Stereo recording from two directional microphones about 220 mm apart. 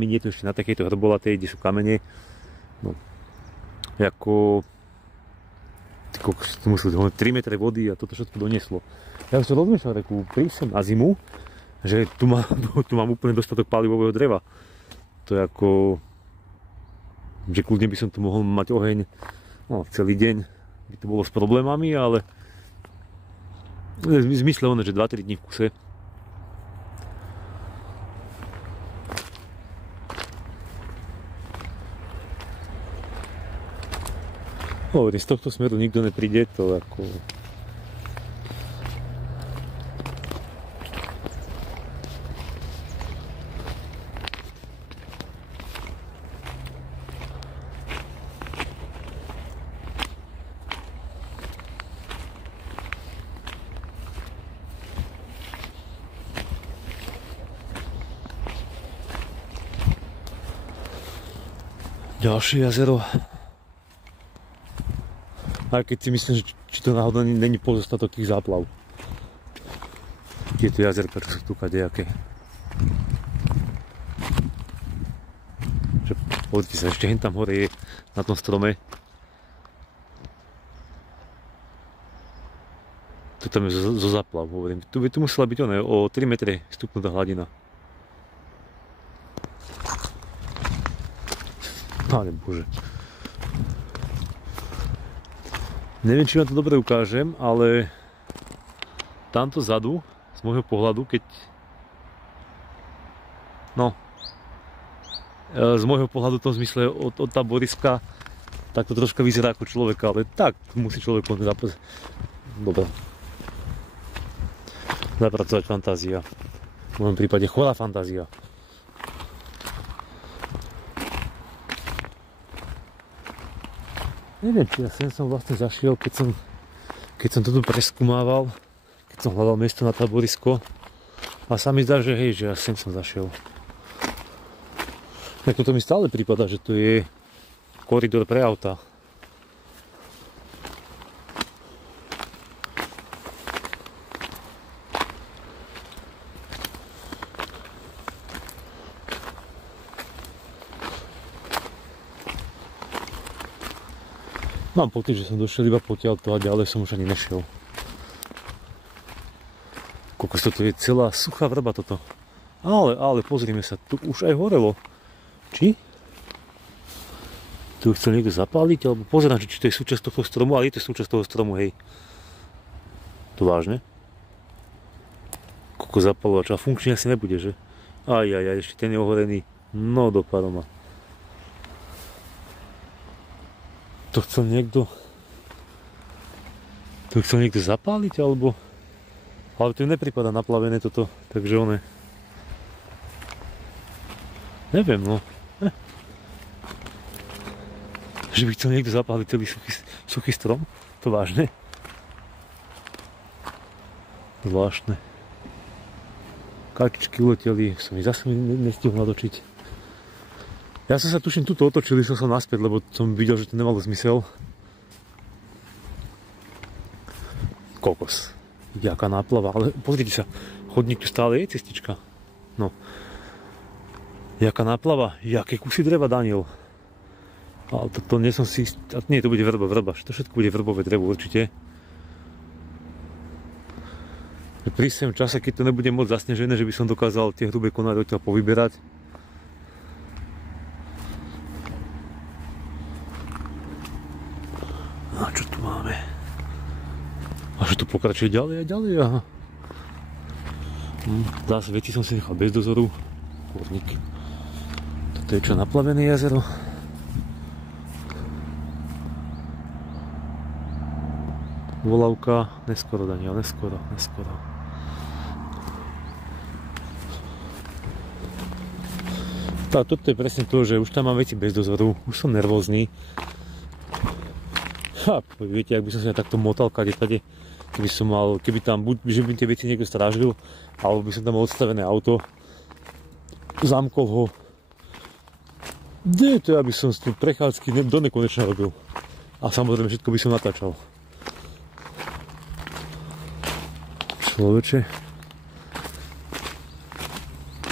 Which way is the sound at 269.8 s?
25° right (ahead or behind).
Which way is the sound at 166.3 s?
10° left (ahead or behind).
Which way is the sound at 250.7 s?
30° right (ahead or behind).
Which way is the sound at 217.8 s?
20° right (ahead or behind).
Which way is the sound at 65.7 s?
15° right (ahead or behind).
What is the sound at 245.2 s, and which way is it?
Whispering, 10° right (ahead or behind).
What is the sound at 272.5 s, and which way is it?
Speech, 30° right (ahead or behind).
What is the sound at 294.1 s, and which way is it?
Speech, 20° right (ahead or behind).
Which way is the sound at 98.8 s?
5° right (ahead or behind).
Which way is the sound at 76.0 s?
10° right (ahead or behind).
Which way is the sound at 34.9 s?
25° right (ahead or behind).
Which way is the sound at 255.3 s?
20° right (ahead or behind).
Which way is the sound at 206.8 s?
15° right (ahead or behind).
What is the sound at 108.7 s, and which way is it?
Speech, 25° right (ahead or behind).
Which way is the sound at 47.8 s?
Centre (ahead or behind).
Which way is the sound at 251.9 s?
35° right (ahead or behind).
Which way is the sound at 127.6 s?
Centre (ahead or behind).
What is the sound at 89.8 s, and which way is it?
Walk, 5° right (ahead or behind).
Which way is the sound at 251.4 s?
30° right (ahead or behind).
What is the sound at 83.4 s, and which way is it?
Speech, 5° right (ahead or behind).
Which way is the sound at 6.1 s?
15° right (ahead or behind).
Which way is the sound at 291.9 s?
Centre (ahead or behind).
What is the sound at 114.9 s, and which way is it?
Speech, 5° right (ahead or behind).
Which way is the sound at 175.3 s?
5° right (ahead or behind).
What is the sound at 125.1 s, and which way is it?
Speech, 15° right (ahead or behind).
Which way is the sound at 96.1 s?
15° right (ahead or behind).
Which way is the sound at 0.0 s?
25° right (ahead or behind).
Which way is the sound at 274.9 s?
25° right (ahead or behind).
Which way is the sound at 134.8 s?
10° right (ahead or behind).